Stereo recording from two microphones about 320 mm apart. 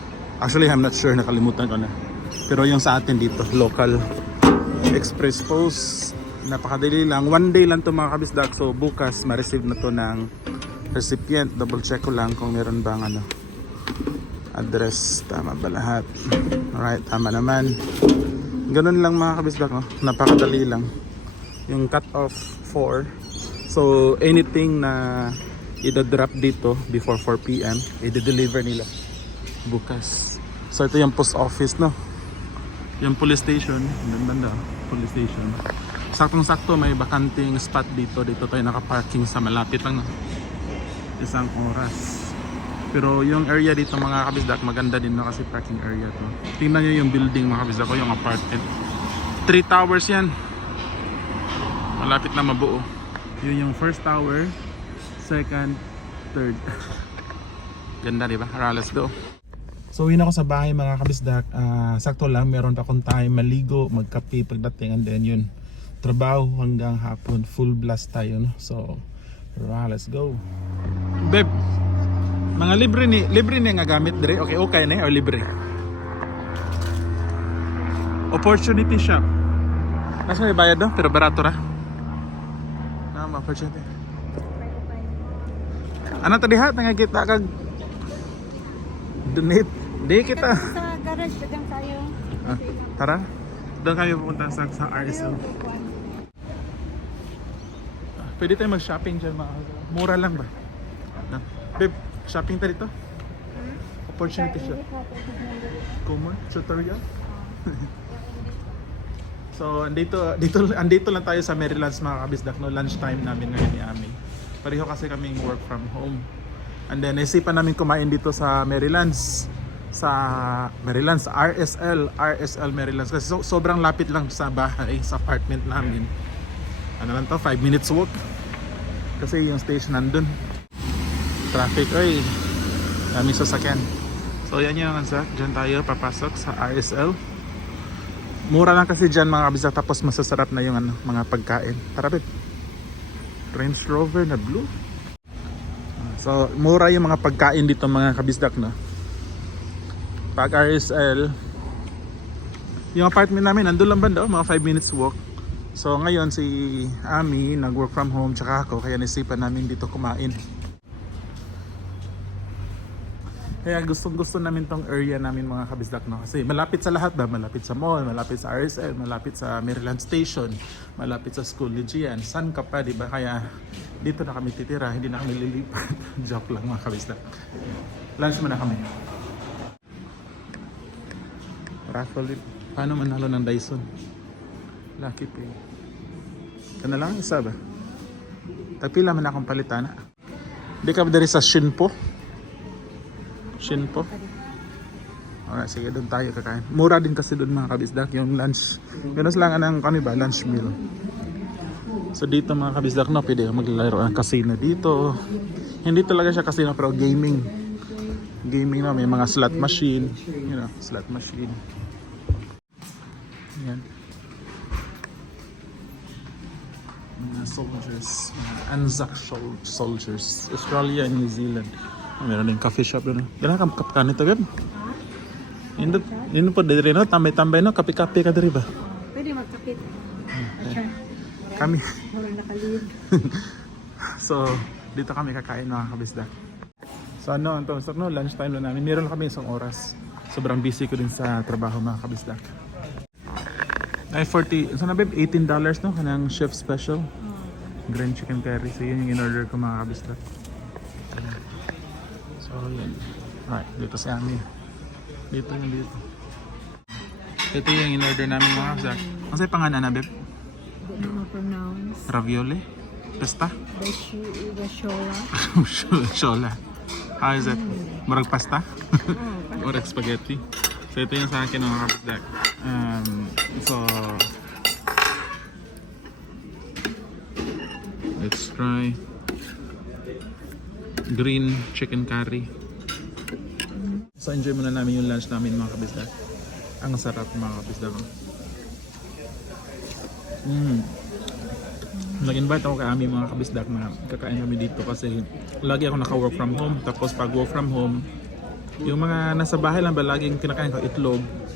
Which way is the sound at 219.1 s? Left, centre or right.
Centre.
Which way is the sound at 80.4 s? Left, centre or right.
Centre.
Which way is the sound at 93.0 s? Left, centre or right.
Centre.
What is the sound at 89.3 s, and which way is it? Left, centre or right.
Speech, centre.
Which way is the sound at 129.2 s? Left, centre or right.
Centre.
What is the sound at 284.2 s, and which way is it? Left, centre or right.
Speech, left.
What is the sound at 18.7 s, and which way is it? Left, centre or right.
A man's voice, centre.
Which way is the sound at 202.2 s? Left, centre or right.
Centre.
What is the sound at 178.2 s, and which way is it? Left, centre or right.
A man's voice, centre.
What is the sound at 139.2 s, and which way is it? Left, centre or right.
Speech, centre.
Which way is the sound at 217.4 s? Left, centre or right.
Centre.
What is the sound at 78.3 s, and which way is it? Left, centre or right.
Speech, centre.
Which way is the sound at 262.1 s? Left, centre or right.
Centre.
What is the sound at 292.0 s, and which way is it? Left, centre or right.
A man's voice, centre.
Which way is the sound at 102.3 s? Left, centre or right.
Centre.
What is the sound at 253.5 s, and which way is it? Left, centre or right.
A man's voice, centre.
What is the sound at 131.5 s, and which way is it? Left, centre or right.
Speech, centre.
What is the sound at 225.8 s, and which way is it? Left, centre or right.
A man's voice, right.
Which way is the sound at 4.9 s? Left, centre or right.
Centre.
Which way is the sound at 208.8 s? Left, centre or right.
Centre.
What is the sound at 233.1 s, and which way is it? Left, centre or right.
A man's voice, centre.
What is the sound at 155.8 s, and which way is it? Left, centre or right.
Speech, centre.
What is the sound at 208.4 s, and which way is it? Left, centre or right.
Speech, centre.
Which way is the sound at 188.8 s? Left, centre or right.
Centre.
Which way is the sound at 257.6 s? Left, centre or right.
Centre.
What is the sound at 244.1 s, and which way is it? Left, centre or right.
Speech, centre.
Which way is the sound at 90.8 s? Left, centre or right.
Centre.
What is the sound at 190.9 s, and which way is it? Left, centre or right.
A man's voice, centre.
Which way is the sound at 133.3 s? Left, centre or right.
Centre.